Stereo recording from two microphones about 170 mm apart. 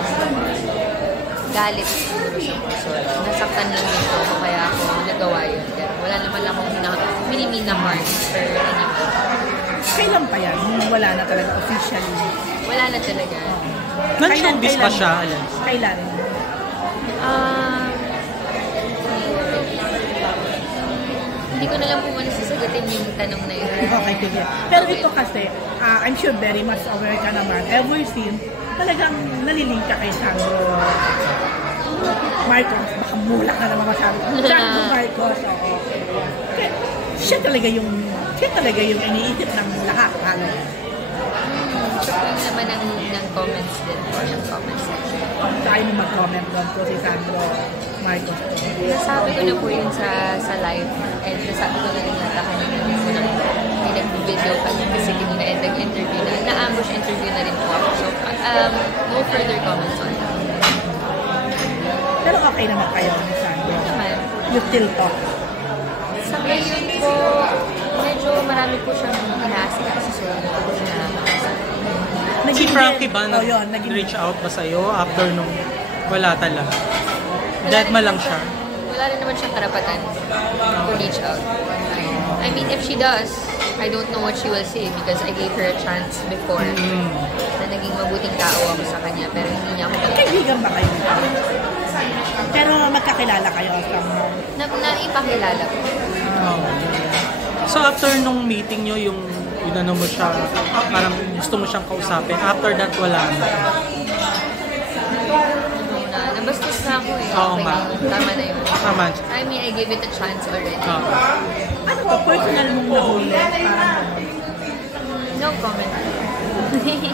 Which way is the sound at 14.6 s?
Centre (ahead or behind).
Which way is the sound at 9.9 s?
65° left (ahead or behind).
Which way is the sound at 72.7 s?
Centre (ahead or behind).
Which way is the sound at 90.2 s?
65° left (ahead or behind).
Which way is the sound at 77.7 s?
Centre (ahead or behind).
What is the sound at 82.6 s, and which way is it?
A woman's voice, centre (ahead or behind).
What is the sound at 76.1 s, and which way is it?
A woman's voice, 5° left (ahead or behind).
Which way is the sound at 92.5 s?
60° left (ahead or behind).